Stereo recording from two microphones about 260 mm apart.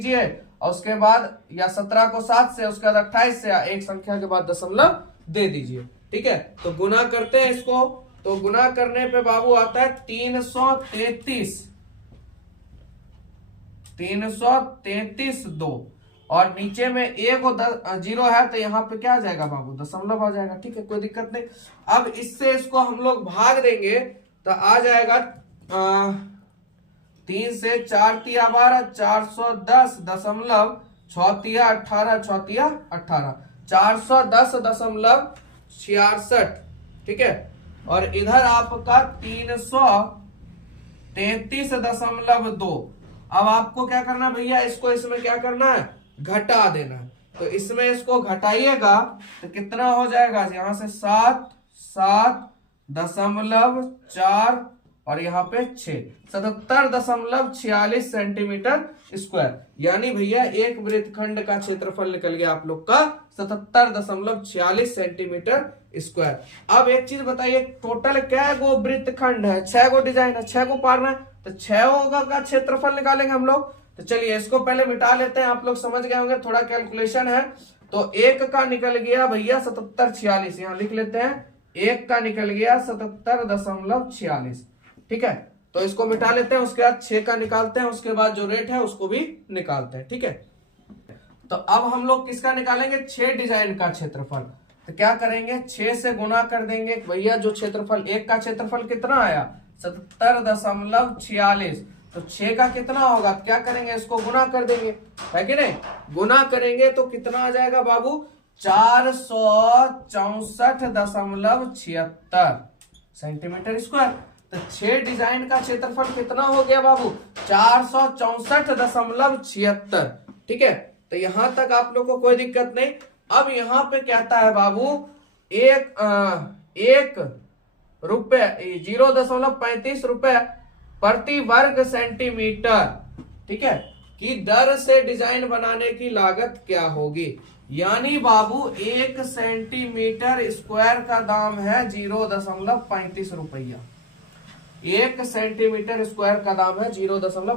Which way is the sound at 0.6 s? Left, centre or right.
Centre.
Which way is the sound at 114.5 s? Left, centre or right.
Centre.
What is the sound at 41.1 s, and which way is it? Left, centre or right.
A man's voice, centre.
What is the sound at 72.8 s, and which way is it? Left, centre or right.
A man's voice, centre.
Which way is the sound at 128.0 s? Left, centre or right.
Centre.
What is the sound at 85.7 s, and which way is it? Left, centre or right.
Speech, centre.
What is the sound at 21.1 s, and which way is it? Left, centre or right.
A man's voice, centre.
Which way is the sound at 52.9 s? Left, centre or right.
Centre.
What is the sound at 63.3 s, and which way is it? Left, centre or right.
A man's voice, centre.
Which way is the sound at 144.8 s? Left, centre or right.
Centre.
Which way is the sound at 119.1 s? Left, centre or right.
Centre.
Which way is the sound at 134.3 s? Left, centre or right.
Centre.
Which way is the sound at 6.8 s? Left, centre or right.
Left.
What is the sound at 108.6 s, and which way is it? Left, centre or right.
Speech, centre.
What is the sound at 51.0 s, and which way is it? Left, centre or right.
Speech, centre.